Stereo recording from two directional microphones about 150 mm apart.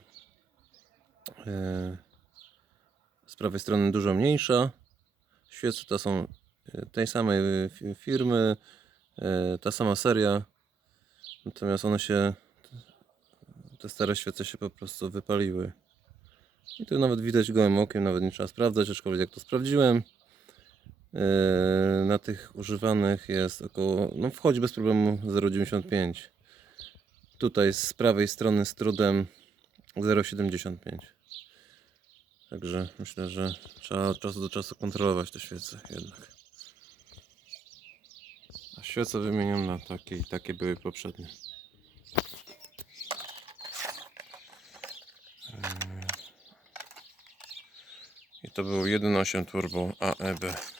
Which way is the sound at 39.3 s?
20° right (ahead or behind).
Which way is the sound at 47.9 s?
Centre (ahead or behind).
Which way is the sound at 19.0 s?
15° right (ahead or behind).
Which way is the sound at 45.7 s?
Centre (ahead or behind).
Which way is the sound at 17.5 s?
10° right (ahead or behind).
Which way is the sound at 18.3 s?
30° right (ahead or behind).